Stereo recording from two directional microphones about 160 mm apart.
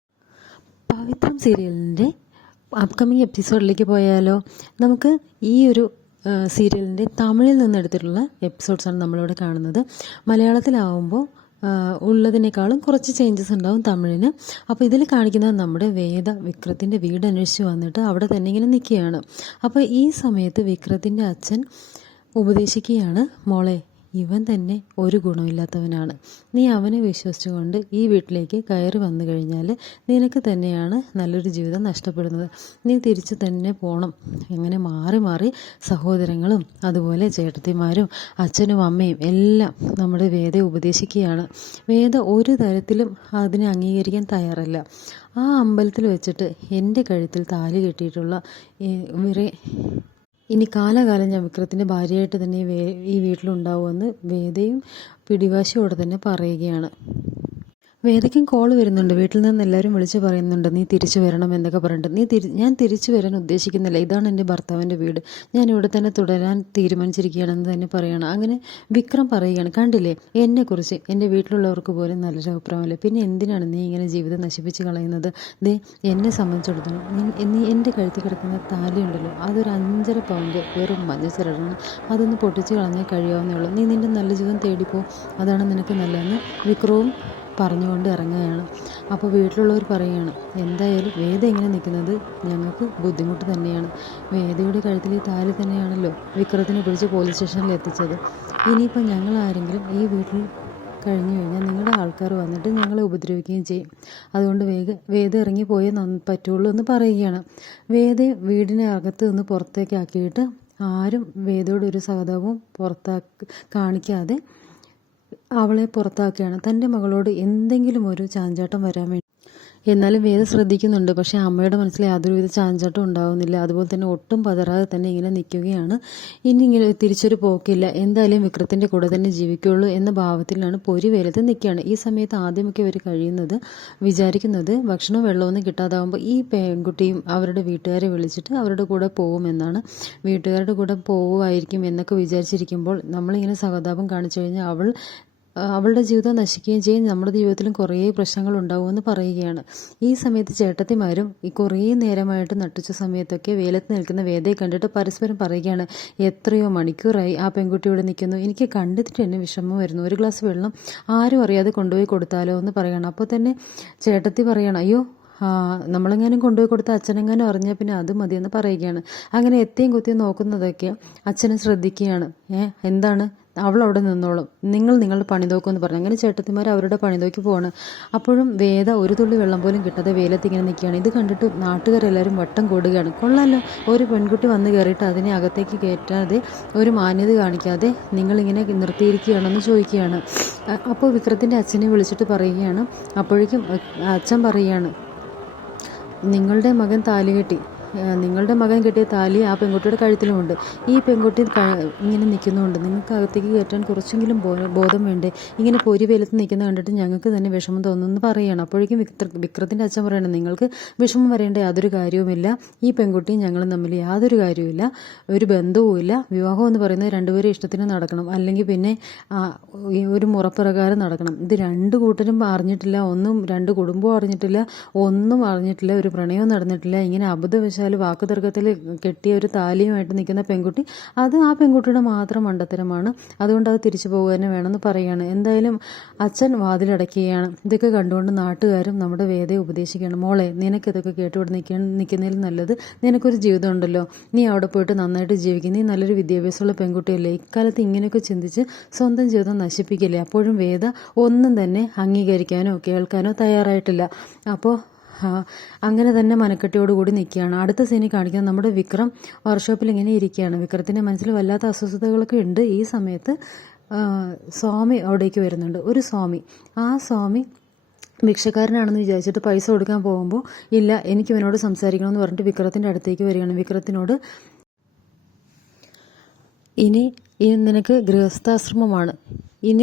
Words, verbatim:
പവിത്രം സീരിയലിൻ്റെ അപ്കമിങ് എപ്പിസോഡിലേക്ക് പോയാലോ? നമുക്ക് ഈ ഒരു സീരിയലിൻ്റെ തമിഴിൽ നിന്നെടുത്തിട്ടുള്ള എപ്പിസോഡ്സാണ് നമ്മളിവിടെ കാണുന്നത്. മലയാളത്തിലാവുമ്പോൾ ഉള്ളതിനേക്കാളും കുറച്ച് ചേഞ്ചസ് ഉണ്ടാവും തമിഴിന്. അപ്പോൾ ഇതിൽ കാണിക്കുന്നത് നമ്മുടെ വേദ വിക്രത്തിൻ്റെ വീട് അന്വേഷിച്ച് വന്നിട്ട് അവിടെ തന്നെ ഇങ്ങനെ നിൽക്കുകയാണ്. അപ്പോൾ ഈ സമയത്ത് വിക്രത്തിൻ്റെ അച്ഛൻ ഉപദേശിക്കുകയാണ്, മോളെ ഇവൻ തന്നെ ഒരു ഗുണമില്ലാത്തവനാണ്, നീ അവനെ വിശ്വസിച്ചുകൊണ്ട് ഈ വീട്ടിലേക്ക് കയറി വന്നു കഴിഞ്ഞാൽ നിനക്ക് തന്നെയാണ് നല്ലൊരു ജീവിതം നഷ്ടപ്പെടുന്നത്. നീ തിരിച്ചു തന്നെ പോകണം. അങ്ങനെ മാറി മാറി സഹോദരങ്ങളും അതുപോലെ ചേട്ടത്തിമാരും അച്ഛനും അമ്മയും എല്ലാം നമ്മുടെ വേദയെ ഉപദേശിക്കുകയാണ്. വേദ ഒരു തരത്തിലും അതിനെ അംഗീകരിക്കാൻ തയ്യാറല്ല. ആ അമ്പലത്തിൽ വെച്ചിട്ട് എൻ്റെ കഴുത്തിൽ താലി കെട്ടിയിട്ടുള്ള ഇവരെ ഇനി കാലകാലം ഞാൻ വിക്രത്തിൻ്റെ ഭാര്യയായിട്ട് തന്നെ വേ ഈ വീട്ടിലുണ്ടാവുമെന്ന് വേദയും പിടിവാശിയോടെ തന്നെ പറയുകയാണ്. വേദയ്ക്കും കോൾ വരുന്നുണ്ട്. വീട്ടിൽ നിന്ന് എല്ലാവരും വിളിച്ച് പറയുന്നുണ്ട്, നീ തിരിച്ചു വരണം എന്നൊക്കെ പറഞ്ഞിട്ട്. നീ തിരി ഞാൻ തിരിച്ചു വരാൻ ഉദ്ദേശിക്കുന്നില്ല, ഇതാണ് എൻ്റെ ഭർത്താവിൻ്റെ വീട്, ഞാൻ ഇവിടെ തന്നെ തുടരാൻ തീരുമാനിച്ചിരിക്കുകയാണെന്ന് തന്നെ പറയുകയാണ്. അങ്ങനെ വിക്രം പറയുകയാണ്, കണ്ടില്ലേ എന്നെക്കുറിച്ച് എൻ്റെ വീട്ടിലുള്ളവർക്ക് പോലും നല്ലൊരു അഭിപ്രായമല്ല, പിന്നെ എന്തിനാണ് നീ ഇങ്ങനെ ജീവിതം നശിപ്പിച്ച് കളയുന്നത്? ദേ എന്നെ സംബന്ധിച്ചിടത്തോളം നീ എൻ്റെ കഴുത്തിൽ കിടക്കുന്ന താലിയുണ്ടല്ലോ, അതൊരു അഞ്ചര പൗണ്ട് വെറും മഞ്ഞച്ചരടാണ്, അതൊന്ന് പൊട്ടിച്ച് കളഞ്ഞാൽ കഴിയാവുന്നേ ഉള്ളൂ. നീ നിൻ്റെ നല്ല ജീവിതം തേടിപ്പോ, അതാണ് നിനക്ക് നല്ലതെന്ന് വിക്രവും പറഞ്ഞുകൊണ്ട് ഇറങ്ങുകയാണ്. അപ്പോൾ വീട്ടിലുള്ളവർ പറയുകയാണ്, എന്തായാലും വേദ ഇങ്ങനെ നിൽക്കുന്നത് ഞങ്ങൾക്ക് ബുദ്ധിമുട്ട് തന്നെയാണ്. വേദയുടെ കഴുത്തിൽ ഈ താലി തന്നെയാണല്ലോ വിക്രത്തിനെ പിടിച്ച് പോലീസ് സ്റ്റേഷനിൽ എത്തിച്ചത്. ഇനിയിപ്പോൾ ഞങ്ങൾ ആരെങ്കിലും ഈ വീട്ടിൽ കഴിഞ്ഞു കഴിഞ്ഞാൽ നിങ്ങളുടെ ആൾക്കാർ വന്നിട്ട് ഞങ്ങളെ ഉപദ്രവിക്കുകയും ചെയ്യും. അതുകൊണ്ട് വേഗ വേദ ഇറങ്ങിപ്പോയേ പറ്റുള്ളൂ എന്ന് പറയുകയാണ്. വേദയെ വീടിനകത്ത് നിന്ന് പുറത്തേക്ക് ആക്കിയിട്ട് ആരും വേദയുടെ ഒരു സഹതാപവും പുറത്താക്കി കാണിക്കാതെ അവളെ പുറത്താക്കുകയാണ്. തൻ്റെ മകളോട് എന്തെങ്കിലും ഒരു ചാഞ്ചാട്ടം വരാൻ വേണ്ടി. എന്നാലും വേദ ശ്രദ്ധിക്കുന്നുണ്ട്, പക്ഷേ അമ്മയുടെ മനസ്സിൽ യാതൊരുവിധ ചാഞ്ചാട്ടം ഉണ്ടാവുന്നില്ല. അതുപോലെ തന്നെ ഒട്ടും പതറാതെ തന്നെ ഇങ്ങനെ നിൽക്കുകയാണ്. ഇനി ഇങ്ങനെ തിരിച്ചൊരു പോക്കില്ല, എന്തായാലും വിക്രത്തിൻ്റെ കൂടെ തന്നെ ജീവിക്കുള്ളൂ എന്ന ഭാവത്തിലാണ് പൊരി വേലത്ത് നിൽക്കുകയാണ്. ഈ സമയത്ത് ആദ്യമൊക്കെ അവർ കഴിയുന്നത് വിചാരിക്കുന്നത് ഭക്ഷണവും വെള്ളമൊന്നും കിട്ടാതാവുമ്പോൾ ഈ പെൺകുട്ടിയും അവരുടെ വീട്ടുകാരെ വിളിച്ചിട്ട് അവരുടെ കൂടെ പോകുമെന്നാണ്. വീട്ടുകാരുടെ കൂടെ പോവുമായിരിക്കും എന്നൊക്കെ വിചാരിച്ചിരിക്കുമ്പോൾ നമ്മളിങ്ങനെ സഹതാപം കാണിച്ചു കഴിഞ്ഞാൽ അവൾ അവളുടെ ജീവിതം നശിക്കുകയും ചെയ്യും, നമ്മുടെ ജീവിതത്തിലും കുറേ പ്രശ്നങ്ങൾ ഉണ്ടാവുമെന്ന് പറയുകയാണ്. ഈ സമയത്ത് ചേട്ടത്തിമാരും ഈ കുറേ നേരമായിട്ട് നട്ടിച്ച സമയത്തൊക്കെ വേലത്ത് നിൽക്കുന്ന വേദയെ കണ്ടിട്ട് പരസ്പരം പറയുകയാണ്, എത്രയോ മണിക്കൂറായി ആ പെൺകുട്ടിയോട് നിൽക്കുന്നു, എനിക്ക് കണ്ടിട്ട് തന്നെ വിഷമം വരുന്നു, ഒരു ഗ്ലാസ് വെള്ളം ആരും അറിയാതെ കൊണ്ടുപോയി കൊടുത്താലോ എന്ന് പറയണം. അപ്പോൾ തന്നെ ചേട്ടത്തി പറയണം, അയ്യോ നമ്മളെങ്ങാനും കൊണ്ടുപോയി കൊടുത്ത അച്ഛനെങ്ങാനും അറിഞ്ഞാൽ പിന്നെ അത് മതിയെന്ന് പറയുകയാണ്. അങ്ങനെ എത്തിയും കുത്തിയും നോക്കുന്നതൊക്കെ അച്ഛനെ ശ്രദ്ധിക്കുകയാണ്. ഏ എന്താണ് അവൾ അവിടെ നിന്നോളും, നിങ്ങൾ നിങ്ങളുടെ പണി നോക്കുമെന്ന് പറഞ്ഞു. അങ്ങനെ ചേട്ടത്തിമാർ അവരുടെ പണി നോക്കി പോവാണ്. അപ്പോഴും വേദ ഒരു തുള്ളി വെള്ളം പോലും കിട്ടാതെ വേലത്ത് ഇങ്ങനെ നിൽക്കുകയാണ്. ഇത് കണ്ടിട്ട് നാട്ടുകാരെല്ലാവരും വട്ടം കൂടുകയാണ്. കൊള്ളാമല്ലോ, ഒരു പെൺകുട്ടി വന്ന് കയറിയിട്ട് അതിനെ അകത്തേക്ക് കയറ്റാതെ ഒരു മാന്യത കാണിക്കാതെ നിങ്ങളിങ്ങനെ നിർത്തിയിരിക്കുകയാണെന്ന് ചോദിക്കുകയാണ്. അപ്പോൾ വിക്രത്തിൻ്റെ അച്ഛനെ വിളിച്ചിട്ട് പറയുകയാണ്. അപ്പോഴേക്കും അച്ഛൻ പറയുകയാണ്, നിങ്ങളുടെ മകൻ താലി കെട്ടി, നിങ്ങളുടെ മകൻ കെട്ടിയ താലി ആ പെൺകുട്ടിയുടെ കഴുത്തിലുമുണ്ട്. ഈ പെൺകുട്ടി ഇങ്ങനെ നിൽക്കുന്നുണ്ട്, നിങ്ങൾക്ക് അകത്തേക്ക് കയറ്റാൻ കുറച്ചെങ്കിലും ബോധം വേണ്ടേ? ഇങ്ങനെ പൊരി വെയിലത്ത് നിൽക്കുന്ന കണ്ടിട്ട് ഞങ്ങൾക്ക് തന്നെ വിഷമം തോന്നുന്നു പറയുകയാണ്. അപ്പോഴേക്കും വിക്ര വിക്രത്തിൻ്റെ അച്ഛൻ പറയണം, നിങ്ങൾക്ക് വിഷമം വരേണ്ട യാതൊരു കാര്യവുമില്ല, ഈ പെൺകുട്ടിയും ഞങ്ങളും തമ്മിൽ യാതൊരു കാര്യവുമില്ല, ഒരു ബന്ധവുമില്ല. വിവാഹം എന്ന് പറയുന്നത് രണ്ടുപേരും ഇഷ്ടത്തിന് നടക്കണം, അല്ലെങ്കിൽ പിന്നെ ഒരു മുറപ്രകാരം നടക്കണം. ഇത് രണ്ട് കൂട്ടരും അറിഞ്ഞിട്ടില്ല, ഒന്നും രണ്ട് കുടുംബവും അറിഞ്ഞിട്ടില്ല, ഒന്നും അറിഞ്ഞിട്ടില്ല, ഒരു പ്രണയവും നടന്നിട്ടില്ല. ഇങ്ങനെ അബദ്ധവശാൽ വാക്കുതർക്കത്തിൽ കെട്ടിയ ഒരു താലിയുമായിട്ട് നിൽക്കുന്ന പെൺകുട്ടി, അത് ആ പെൺകുട്ടിയുടെ മാത്രം മണ്ടത്തരമാണ്, അതുകൊണ്ട് അത് തിരിച്ചു പോകുക തന്നെ വേണമെന്ന് പറയുകയാണ്. എന്തായാലും അച്ഛൻ വാതിലടയ്ക്കുകയാണ്. ഇതൊക്കെ കണ്ടുകൊണ്ട് നാട്ടുകാരും നമ്മുടെ വേദയെ ഉപദേശിക്കുകയാണ്, മോളെ നിനക്കിതൊക്കെ കേട്ടുവിടെ നിൽക്കാൻ നിൽക്കുന്നതിൽ നല്ലത് നിനക്കൊരു ജീവിതം ഉണ്ടല്ലോ, നീ അവിടെ പോയിട്ട് നന്നായിട്ട് ജീവിക്കും, നീ നല്ലൊരു വിദ്യാഭ്യാസമുള്ള പെൺകുട്ടിയല്ലേ, ഇക്കാലത്ത് ഇങ്ങനെയൊക്കെ ചിന്തിച്ച് സ്വന്തം ജീവിതം നശിപ്പിക്കില്ലേ. അപ്പോഴും വേദ ഒന്നും തന്നെ അംഗീകരിക്കാനോ കേൾക്കാനോ തയ്യാറായിട്ടില്ല. അപ്പോൾ അങ്ങനെ തന്നെ മനക്കെട്ടിയോടുകൂടി നിൽക്കുകയാണ്. അടുത്ത സീനിൽ കാണിക്കുന്നത് നമ്മുടെ വിക്രം വർക്ക്ഷോപ്പിൽ ഇങ്ങനെ ഇരിക്കുകയാണ്. വിക്രത്തിൻ്റെ മനസ്സിൽ വല്ലാത്ത അസ്വസ്ഥതകളൊക്കെ ഉണ്ട്. ഈ സമയത്ത് സ്വാമി അവിടേക്ക് വരുന്നുണ്ട്. ഒരു സ്വാമി, ആ സ്വാമി ഭിക്ഷക്കാരനാണെന്ന് വിചാരിച്ചിട്ട് പൈസ കൊടുക്കാൻ പോകുമ്പോൾ, ഇല്ല എനിക്ക് ഇവനോട് സംസാരിക്കണമെന്ന് പറഞ്ഞിട്ട് വിക്രത്തിൻ്റെ അടുത്തേക്ക് വരികയാണ്. വിക്രത്തിനോട്, ഇനി നിനക്ക് ഗൃഹസ്ഥാശ്രമമാണ്, ഇനി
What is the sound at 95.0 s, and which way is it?
A woman's voice, 35° left (ahead or behind).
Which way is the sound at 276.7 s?
60° left (ahead or behind).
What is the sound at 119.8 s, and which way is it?
A woman's voice, 55° left (ahead or behind).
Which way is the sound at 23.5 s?
40° left (ahead or behind).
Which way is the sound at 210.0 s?
30° left (ahead or behind).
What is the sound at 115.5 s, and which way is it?
A woman's voice, 30° left (ahead or behind).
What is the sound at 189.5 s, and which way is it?
A woman's voice, 30° left (ahead or behind).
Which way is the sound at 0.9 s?
65° left (ahead or behind).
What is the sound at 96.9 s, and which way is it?
A woman's voice, 35° left (ahead or behind).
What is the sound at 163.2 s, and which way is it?
A woman's voice, 25° left (ahead or behind).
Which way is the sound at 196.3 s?
30° left (ahead or behind).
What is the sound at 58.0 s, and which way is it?
Speech, 55° left (ahead or behind).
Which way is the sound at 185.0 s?
35° left (ahead or behind).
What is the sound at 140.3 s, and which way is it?
A woman's voice, 35° left (ahead or behind).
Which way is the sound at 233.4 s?
30° left (ahead or behind).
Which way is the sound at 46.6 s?
40° left (ahead or behind).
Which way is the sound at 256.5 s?
30° left (ahead or behind).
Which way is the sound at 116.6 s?
30° left (ahead or behind).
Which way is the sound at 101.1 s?
30° left (ahead or behind).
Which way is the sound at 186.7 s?
30° left (ahead or behind).